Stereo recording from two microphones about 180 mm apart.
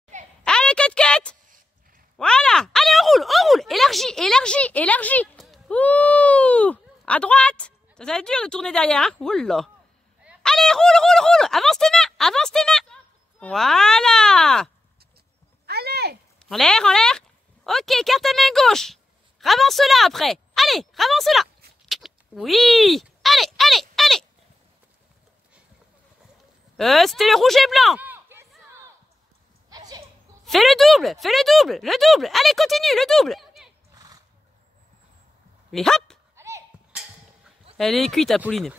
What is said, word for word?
Allez, cut cut. Voilà. Allez, on roule, on roule. Élargis, élargis, élargis. Ouh. À droite. Ça va être dur de tourner derrière. Hein. Oula. Allez, roule, roule, roule. Avance tes mains, avance tes mains. Voilà. Allez. En l'air, en l'air. Ok, carte ta main gauche. Ravance-la après. Allez, ravance-la. Oui. Allez, allez, allez. Euh, c'était le rouge et blanc. Fais le double, fais le double, le double. Allez, continue, le double. Et hop. Elle est cuite, Apolline.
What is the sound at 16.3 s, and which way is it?
Speech, centre (ahead or behind).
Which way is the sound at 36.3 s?
15° right (ahead or behind).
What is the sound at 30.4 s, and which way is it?
Speech, centre (ahead or behind).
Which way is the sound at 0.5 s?
5° left (ahead or behind).